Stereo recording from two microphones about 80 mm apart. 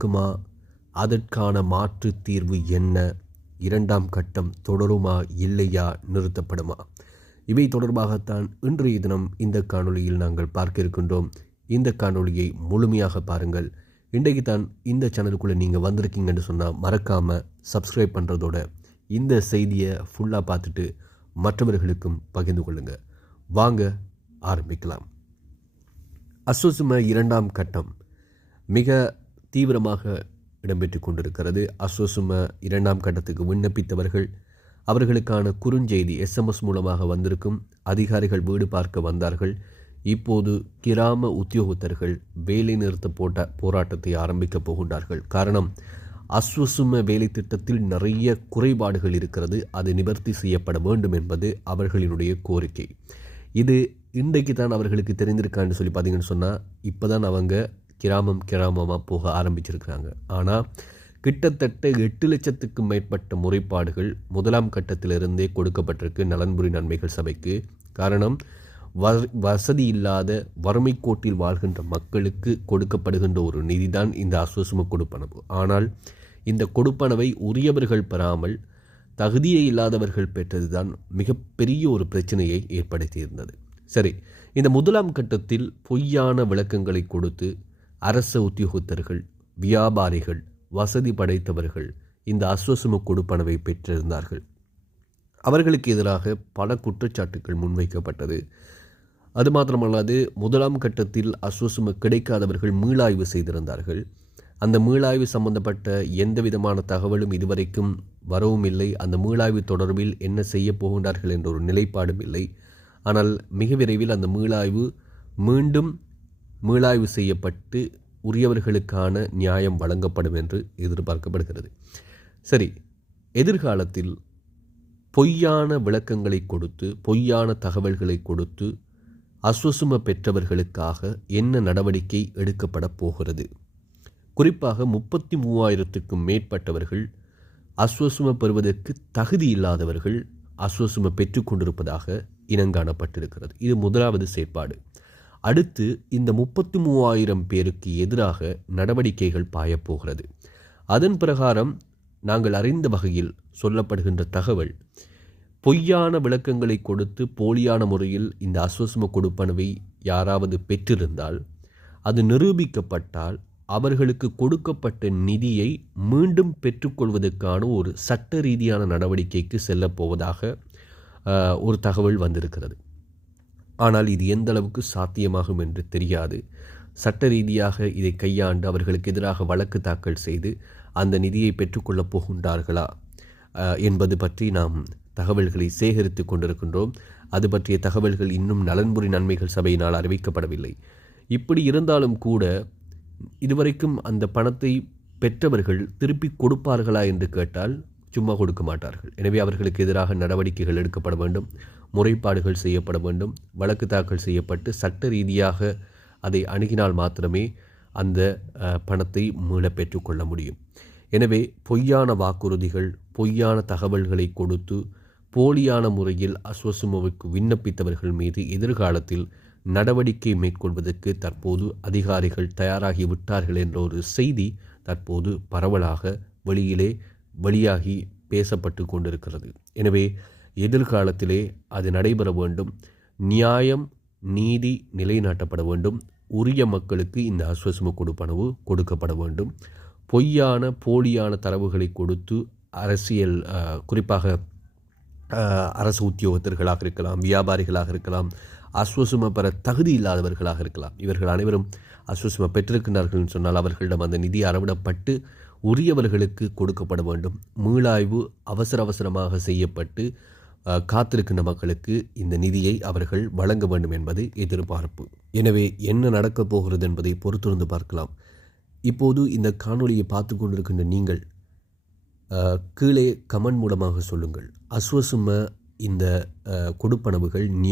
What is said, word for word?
இருக்குமா? அதற்கான மாற்று தீர்வு என்ன? இரண்டாம் கட்டம் தொடருமா இல்லையா, நிறுத்தப்படுமா? இவை தொடர்பாகத்தான் இன்றைய தினம் இந்த காணொளியில் நாங்கள் பார்க்க இருக்கின்றோம். இந்த காணொளியை முழுமையாக பாருங்கள். இன்றைக்கு தான் இந்த சேனலுக்குள்ளே நீங்கள் வந்திருக்கீங்கன்னு சொன்னால் மறக்காமல் சப்ஸ்கிரைப் பண்ணுறதோட இந்த செய்தியை ஃபுல்லாக பார்த்துட்டு மற்றவர்களுக்கும் பகிர்ந்து கொள்ளுங்கள். வாங்க ஆரம்பிக்கலாம். அஸ்வசும இரண்டாம் கட்டம் மிக தீவிரமாக இடம்பெற்று கொண்டிருக்கிறது. அஸ்வசும இரண்டாம் கட்டத்துக்கு விண்ணப்பித்தவர்கள் அவர்களுக்கான குறுஞ்செய்தி எஸ்எம்எஸ் மூலமாக வந்திருக்கும். அதிகாரிகள் வீடு பார்க்க வந்தார்கள். இப்போது கிராம உத்தியோகத்தர்கள் வேலை நிறுத்த போட்ட போராட்டத்தை ஆரம்பிக்கப் போகின்றார்கள். காரணம், அஸ்வசும வேலை திட்டத்தில் நிறைய குறைபாடுகள் இருக்கிறது, அது நிவர்த்தி செய்யப்பட வேண்டும் என்பது அவர்களினுடைய கோரிக்கை. இது இன்றைக்கு தான் அவர்களுக்கு தெரிந்திருக்கான்னு சொல்லி பார்த்தீங்கன்னு சொன்னால் இப்போ தான் அவங்க கிராமம் கிராமமாக போக ஆரம்பிச்சிருக்கிறாங்க. ஆனால் கிட்டத்தட்ட எட்டு லட்சத்துக்கும் மேற்பட்ட முறைப்பாடுகள் முதலாம் கட்டத்திலிருந்தே கொடுக்கப்பட்டிருக்கு நலன்புரி நன்மைகள் சபைக்கு. காரணம், வசதி இல்லாத வறுமை கோட்டில் வாழ்கின்ற மக்களுக்கு கொடுக்கப்படுகின்ற ஒரு நிதிதான் இந்த அஸ்வசும கொடுப்பனவு. ஆனால் இந்த கொடுப்பனவை உரியவர்கள் பெறாமல் தகுதியே இல்லாதவர்கள் பெற்றதுதான் மிகப்பெரிய ஒரு பிரச்சனையை ஏற்படுத்தியிருந்தது. சரி, இந்த முதலாம் கட்டத்தில் பொய்யான விளக்கங்களை கொடுத்து அரச உத்தியோகத்தர்கள், வியாபாரிகள், வசதி படைத்தவர்கள் இந்த அஸ்வசும கொடுப்பனவை பெற்றிருந்தார்கள். அவர்களுக்கு எதிராக பல குற்றச்சாட்டுகள் முன்வைக்கப்பட்டது. அது மாத்திரமல்லாது முதலாம் கட்டத்தில் அஸ்வசும கிடைக்காதவர்கள் மீளாய்வு செய்திருந்தார்கள். அந்த மீளாய்வு சம்பந்தப்பட்ட எந்த விதமான தகவலும் இதுவரைக்கும் வரவும் இல்லை. அந்த மீளாய்வு தொடர்பில் என்ன செய்ய போகின்றார்கள் என்ற ஒரு நிலைப்பாடும் இல்லை. ஆனால் மிக விரைவில் அந்த மீளாய்வு மீண்டும் மீளாய்வு செய்யப்பட்டு உரியவர்களுக்கான நியாயம் வழங்கப்படும் என்று எதிர்பார்க்கப்படுகிறது. சரி, எதிர்காலத்தில் பொய்யான விளக்கங்களை கொடுத்து பொய்யான தகவல்களை கொடுத்து அஸ்வசும பெற்றவர்களுக்காக என்ன நடவடிக்கை எடுக்கப்பட போகிறது? குறிப்பாக முப்பத்தி மூவாயிரத்துக்கும் மேற்பட்டவர்கள் அஸ்வசும பெறுவதற்கு தகுதி இல்லாதவர்கள் அஸ்வசும பெற்றுக்கொண்டிருப்பதாக இனங்காணப்பட்டிருக்கிறது. இது முதலாவது செயற்பாடு. அடுத்து இந்த முப்பத்தி மூவாயிரம் பேருக்கு எதிராக நடவடிக்கைகள் பாயப்போகிறது. அதன் பிரகாரம் நாங்கள் அறிந்த வகையில் சொல்லப்படுகின்ற தகவல், பொய்யான விளக்கங்களை கொடுத்து போலியான முறையில் இந்த அஸ்வசும கொடுப்பனவை யாராவது பெற்றிருந்தால், அது நிரூபிக்கப்பட்டால் அவர்களுக்கு கொடுக்கப்பட்ட நிதியை மீண்டும் பெற்றுக்கொள்வதற்கான ஒரு சட்ட ரீதியான நடவடிக்கைக்கு செல்லப்போவதாக ஒரு தகவல் வந்திருக்கிறது. ஆனால் இது எந்த அளவுக்கு சாத்தியமாகும் என்று தெரியாது. சட்ட ரீதியாக இதை கையாண்டு அவர்களுக்கு எதிராக வழக்கு தாக்கல் செய்து அந்த நிதியை பெற்றுக்கொள்ளப் போகின்றார்களா என்பது பற்றி நாம் தகவல்களை சேகரித்து கொண்டிருக்கின்றோம். அது பற்றிய தகவல்கள் இன்னும் நலன்புரி நன்மைகள் சபையினால் அறிவிக்கப்படவில்லை. இப்படி இருந்தாலும் கூட இதுவரைக்கும் அந்த பணத்தை பெற்றவர்கள் திருப்பி கொடுப்பார்களா என்று கேட்டால் சும்மா கொடுக்க மாட்டார்கள். எனவே அவர்களுக்கு எதிராக நடவடிக்கைகள் எடுக்கப்பட வேண்டும், முறைப்பாடுகள் செய்யப்பட வேண்டும், வழக்கு தாக்கல் செய்யப்பட்டு சட்ட ரீதியாக அதை அணுகினால் மாத்திரமே அந்த பணத்தை மீள பெற்றுக்கொள்ள முடியும். எனவே பொய்யான வாக்குறுதிகள், பொய்யான தகவல்களை கொடுத்து போலியான முறையில் அஸ்வசுமவுக்கு விண்ணப்பித்தவர்கள் மீது எதிர்காலத்தில் நடவடிக்கை மேற்கொள்வதற்கு தற்போது அதிகாரிகள் தயாராகி விட்டார்கள் என்ற ஒரு செய்தி தற்போது பரவலாக வெளியிலே வெளியாகி பேசப்பட்டு கொண்டிருக்கிறது. எனவே எதிர்காலத்திலே அது நடைபெற வேண்டும். நியாயம், நீதி நிலைநாட்டப்பட வேண்டும். உரிய மக்களுக்கு இந்த அஸ்வசும கொடுப்பனவு கொடுக்கப்பட வேண்டும். பொய்யான போலியான தரவுகளை கொடுத்து அரசியல், குறிப்பாக அரசு உத்தியோகத்தர்களாக இருக்கலாம், வியாபாரிகளாக இருக்கலாம், அஸ்வசும பெற தகுதி இல்லாதவர்களாக இருக்கலாம், இவர்கள் அனைவரும் அஸ்வசும பெற்றிருக்கிறார்கள் சொன்னால் அவர்களிடம் அந்த நிதி அறவிடப்பட்டு உரியவர்களுக்கு கொடுக்கப்பட வேண்டும். மீளாய்வு அவசர அவசரமாக செய்யப்பட்டு காத்திருக்கின்ற மக்களுக்கு இந்த நிதியை அவர்கள் வழங்க வேண்டும் என்பது எதிர்பார்ப்பு. எனவே என்ன நடக்கப் போகிறது என்பதை பொறுத்திருந்து பார்க்கலாம். இப்போது இந்த காணொளியை பார்த்து கொண்டிருக்கின்ற நீங்கள் கீழே கமெண்ட் மூலமாக சொல்லுங்கள், அஸ்வசும இந்த கொடுப்பனவுகள்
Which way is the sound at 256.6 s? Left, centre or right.
Right.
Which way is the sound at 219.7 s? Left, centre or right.
Right.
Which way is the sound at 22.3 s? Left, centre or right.
Right.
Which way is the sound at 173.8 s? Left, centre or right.
Right.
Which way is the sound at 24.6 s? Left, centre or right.
Right.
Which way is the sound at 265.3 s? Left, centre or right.
Right.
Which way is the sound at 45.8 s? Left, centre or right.
Right.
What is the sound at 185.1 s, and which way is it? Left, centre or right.
Speech, right.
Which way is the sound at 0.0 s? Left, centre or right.
Right.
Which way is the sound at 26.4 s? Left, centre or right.
Right.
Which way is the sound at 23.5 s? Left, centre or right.
Right.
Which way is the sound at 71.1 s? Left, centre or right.
Right.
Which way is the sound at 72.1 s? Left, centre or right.
Centre.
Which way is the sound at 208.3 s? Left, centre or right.
Right.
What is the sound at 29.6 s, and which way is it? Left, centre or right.
Speech, right.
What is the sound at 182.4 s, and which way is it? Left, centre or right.
Speech, right.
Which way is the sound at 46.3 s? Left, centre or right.
Right.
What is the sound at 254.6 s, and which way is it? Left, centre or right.
Speech, centre.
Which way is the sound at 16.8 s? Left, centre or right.
Right.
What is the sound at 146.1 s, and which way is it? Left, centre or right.
A man's voice, right.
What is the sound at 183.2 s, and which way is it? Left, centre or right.
Speech, right.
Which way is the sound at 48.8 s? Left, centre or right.
Right.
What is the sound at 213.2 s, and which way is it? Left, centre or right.
Speech, right.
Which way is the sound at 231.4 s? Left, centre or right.
Right.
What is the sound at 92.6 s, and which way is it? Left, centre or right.
Speech, right.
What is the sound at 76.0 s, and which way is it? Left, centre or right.
A man's voice, centre.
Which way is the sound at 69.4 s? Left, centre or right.
Right.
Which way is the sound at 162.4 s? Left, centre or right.
Right.